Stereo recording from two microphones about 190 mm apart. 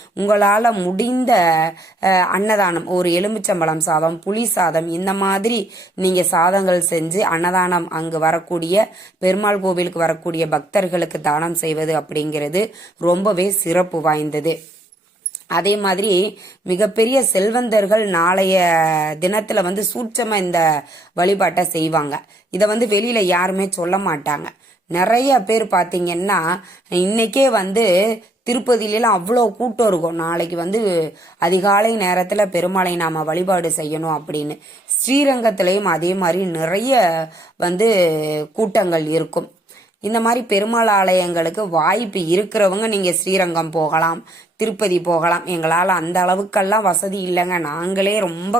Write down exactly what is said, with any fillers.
உங்களால் முடிந்த அன்னதானம், ஒரு எலுமிச்சம்பழம் சாதம், புளி சாதம், இந்த மாதிரி நீங்கள் சாதங்கள் செஞ்சு அன்னதானம் அங்கு வரக்கூடிய பெருமாள் கோவிலுக்கு வரக்கூடிய பக்தர்களுக்கு தானம் செய்வது அப்படிங்கிறது ரொம்பவே சிறப்பு வாய்ந்தது. அதே மாதிரி மிகப்பெரிய செல்வந்தர்கள் நாளைய தினத்துல வந்து சூட்சமா இந்த வழிபாட்டை செய்வாங்க. இதை வந்து வெளியில யாருமே சொல்ல மாட்டாங்க. நிறைய பேர் பாத்தீங்கன்னா இன்னைக்கே வந்து திருப்பதியிலாம் அவ்வளோ கூட்டம் இருக்கும். நாளைக்கு வந்து அதிகாலை நேரத்துல பெருமாளை நாம வழிபாடு செய்யணும் அப்படின்னு. ஸ்ரீரங்கத்திலையும் அதே மாதிரி நிறைய வந்து கூட்டங்கள் இருக்கும். இந்த மாதிரி பெருமாள் ஆலயங்களுக்கு வாய்ப்பு இருக்கிறவங்க நீங்க ஸ்ரீரங்கம் போகலாம், திருப்பதி போகலாம். எங்களால் அந்த அளவுக்கெல்லாம் வசதி இல்லைங்க. நாங்களே ரொம்ப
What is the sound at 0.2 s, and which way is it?
A woman's voice, 15° left (ahead or behind).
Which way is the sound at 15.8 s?
20° left (ahead or behind).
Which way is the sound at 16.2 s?
20° left (ahead or behind).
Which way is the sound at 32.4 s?
15° left (ahead or behind).